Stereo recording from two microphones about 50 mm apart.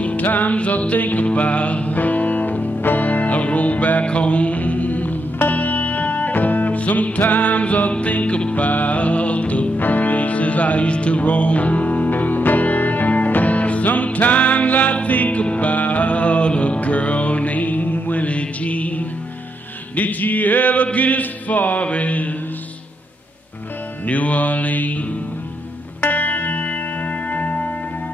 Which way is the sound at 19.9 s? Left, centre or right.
Left.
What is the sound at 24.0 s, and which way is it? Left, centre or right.
Music, left.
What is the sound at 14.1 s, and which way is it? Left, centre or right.
Music, left.